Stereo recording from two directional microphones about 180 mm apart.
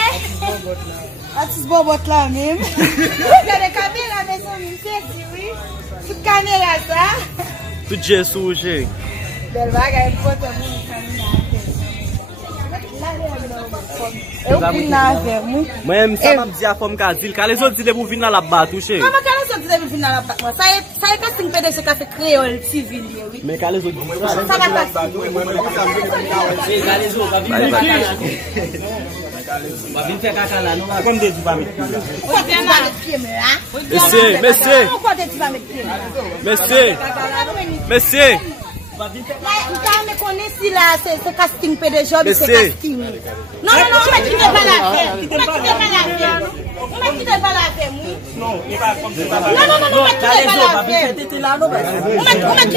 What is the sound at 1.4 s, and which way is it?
Speech, 20° right (ahead or behind).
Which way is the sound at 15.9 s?
15° right (ahead or behind).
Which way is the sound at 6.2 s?
Centre (ahead or behind).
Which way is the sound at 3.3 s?
Centre (ahead or behind).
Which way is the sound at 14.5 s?
5° right (ahead or behind).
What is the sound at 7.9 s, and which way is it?
Speech, centre (ahead or behind).